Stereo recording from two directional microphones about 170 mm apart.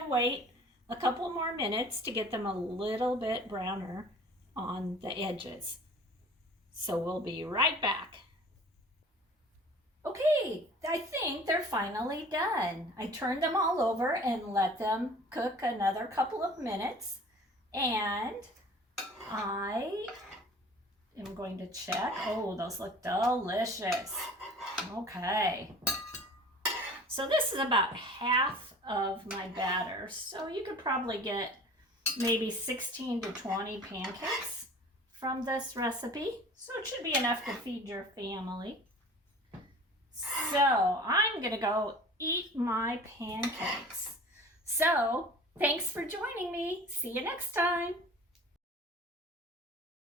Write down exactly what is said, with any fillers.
Wait a couple more minutes to get them a little bit browner on the edges. So we'll be right back. Okay, I think they're finally done. I turned them all over and let them cook another couple of minutes. And I am going to check. Oh, those look delicious. Okay. So this is about half of my batter. So you could probably get maybe sixteen to twenty pancakes from this recipe. So it should be enough to feed your family. So I'm gonna go eat my pancakes. So thanks for joining me. See you next time.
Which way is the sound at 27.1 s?
30° right (ahead or behind).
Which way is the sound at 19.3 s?
15° right (ahead or behind).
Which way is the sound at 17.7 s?
20° right (ahead or behind).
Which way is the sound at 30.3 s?
25° right (ahead or behind).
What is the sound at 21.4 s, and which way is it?
A woman's voice, 20° right (ahead or behind).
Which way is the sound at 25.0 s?
20° right (ahead or behind).